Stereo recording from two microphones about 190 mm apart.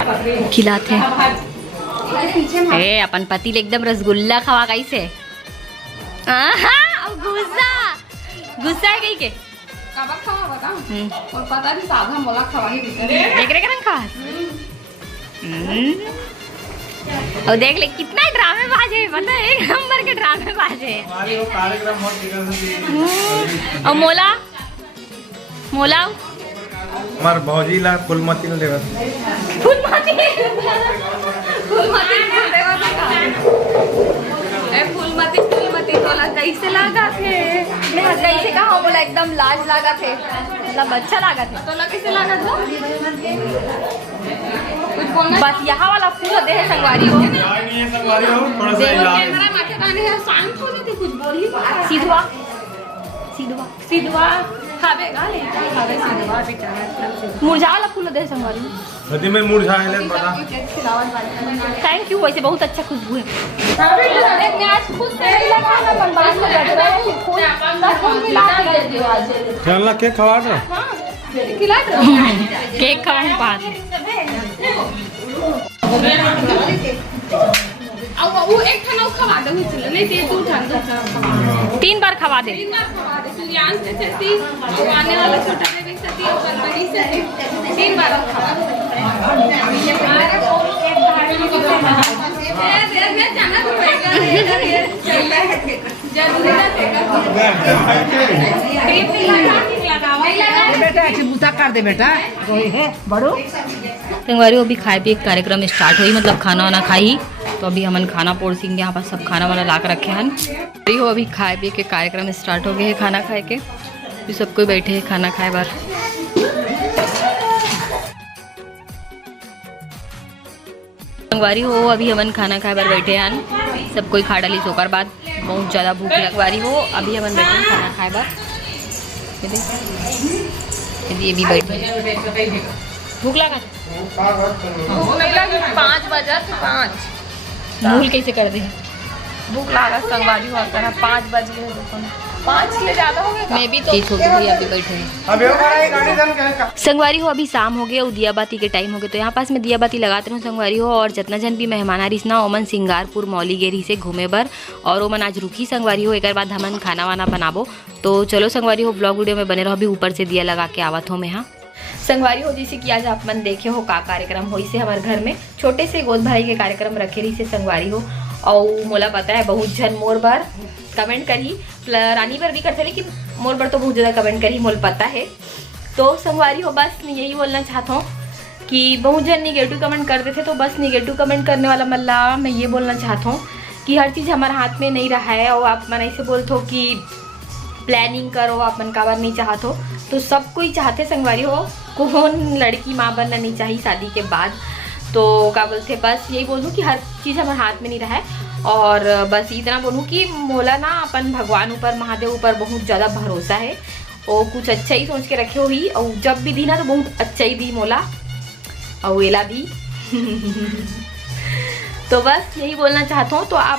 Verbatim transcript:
खिलाते हैं। ए अपन पति एकदम रसगुल्ला खावा कैसे गुस्सा गुस्सा है कहीं के खावा बताओ और पता नहीं साधा मोला खावा ही देख रहे का और देख ले कितना ड्रामेबाज है, पता है एक नंबर के ड्रामेबाज है। और मोला मोला हमार भौजी ला फुलमती ले देवा फुलमती फुलमती देवा ए फुलमती फुलमती तोला कैसे लगा थे मैं कैसे कहा बोला एकदम लाज लगा थे मतलब अच्छा लगा थे तोला कैसे लगा था कुछ बोलना बस यहाँ वाला फूल दे है संगवारी हो नहीं है संगवारी हो थोड़ा सा कैमरा माथे काने है शांत हो नहीं थी कुछ बोल ही सीधवा सीधवा सीधवा खावे गाले खावे सीधवा बेचारा मुरझा वाला फूल दे संगवारी नदी में मुरझा है ले पता थैंक यू वैसे बहुत अच्छा खुशबू है देख मैं आज खुद से लगा ना मन बात में बैठ रहा है फूल ना फूल मिला के दे दियो आज चलना केक खवा रहा हां खिला केक खाऊं बाद अब वो एक खाना खवा दे चल नहीं ते तू ठान दो खवा तीन बार खवा दे तीन बार खवा दे सूर्यांश से सती और आने वाला छोटा बेबी सती और बड़ी से तीन बार खवा दे मैं जाना तो पड़ेगा चल रहा है जल्दी ना देगा बेटा ऐसे बूता कर दे बेटा कोई है बड़ो संगवारी अभी खाए पिए कार्यक्रम स्टार्ट हुई मतलब खाना वाना खाई तो अभी हमन खाना पोड़सिंगे यहाँ पर सब खाना वाना ला कर रखे हैं हो अभी खाए पिए के कार्यक्रम स्टार्ट हो गए है खाना खाए के भी सब कोई बैठे हैं खाना खाए बार संगवारी हो अभी हमन खाना खाए बार बैठे हैं सब कोई खा डाली सोकर बाद बहुत ज़्यादा भूख लगवारी हो अभी हमन बैठे हैं खाना खाए बार ये भी बैठे भूख लगा पाँच बजा पाँच भूल कैसे कर दे भूख लगा संगवारी हुआ करना पाँच बज गए पाँच से ज्यादा हो गया मैं भी तो छोटी हुई अभी बैठे हैं संगवारी हो अभी शाम हो गया दिया बाती के टाइम हो गया तो यहाँ पास में दिया बाती लगाते रहूँ संगवारी हो और जितना जन भी मेहमान आ रही ना ओमन सिंगारपुर मौलीगेरी से घूमे बर और ओमन आज रुकी संगवारी हो एक बाद हमन खाना वाना बनाबो तो चलो संगवारी हो ब्लॉग वीडियो में बने रहो अभी ऊपर से दिया लगा के आवत हो मैं यहाँ संगवारी हो जैसे कि आज आप मन देखे हो का कार्यक्रम हो इसे हमारे घर में छोटे से गोद भराई के कार्यक्रम रखे रही से संगवारी हो और मोला पता है बहुत जन मोर बार कमेंट करी रानी पर भी करते लेकिन मोर पर तो बहुत ज़्यादा कमेंट करी मोल पता है तो संगवारी हो बस यही बोलना चाहता हूँ कि बहुत जन निगेटिव कमेंट करते थे तो बस निगेटिव कमेंट करने वाला मल्ला मैं ये बोलना चाहता हूँ कि हर चीज़ हमारे हाथ में नहीं रहा है और आप मन ऐसे बोलते हो कि प्लानिंग करो आप मन काबर नहीं चाहते हो तो सब कोई चाहते संगवारी हो कौन लड़की माँ बनना नहीं चाहिए शादी के बाद तो क्या बोलते बस यही बोलूँ कि हर चीज़ हमारे हाथ में नहीं रहा है और बस इतना बोलूँ कि मोला ना अपन भगवान ऊपर महादेव ऊपर बहुत ज़्यादा भरोसा है और कुछ अच्छा ही सोच के रखे हुई और जब भी दी ना तो बहुत अच्छा ही दी मोला और वेला भी तो बस यही बोलना चाहता हूँ तो आप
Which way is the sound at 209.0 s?
10° right (ahead or behind).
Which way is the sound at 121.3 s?
5° right (ahead or behind).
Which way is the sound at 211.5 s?
10° right (ahead or behind).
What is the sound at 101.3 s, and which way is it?
A woman's voice, 60° left (ahead or behind).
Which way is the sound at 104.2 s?
5° right (ahead or behind).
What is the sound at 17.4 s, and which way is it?
A woman's voice, centre (ahead or behind).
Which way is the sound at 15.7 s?
Centre (ahead or behind).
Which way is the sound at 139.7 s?
5° left (ahead or behind).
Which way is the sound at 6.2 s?
Centre (ahead or behind).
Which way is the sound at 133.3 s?
40° left (ahead or behind).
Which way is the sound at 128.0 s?
20° right (ahead or behind).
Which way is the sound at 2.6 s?
5° left (ahead or behind).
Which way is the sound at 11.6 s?
30° left (ahead or behind).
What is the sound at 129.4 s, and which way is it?
Speech, 30° right (ahead or behind).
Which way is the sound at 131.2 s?
40° left (ahead or behind).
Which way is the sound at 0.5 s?
Centre (ahead or behind).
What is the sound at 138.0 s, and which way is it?
A woman's voice, 40° left (ahead or behind).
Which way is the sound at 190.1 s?
10° right (ahead or behind).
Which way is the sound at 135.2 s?
5° left (ahead or behind).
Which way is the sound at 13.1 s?
Centre (ahead or behind).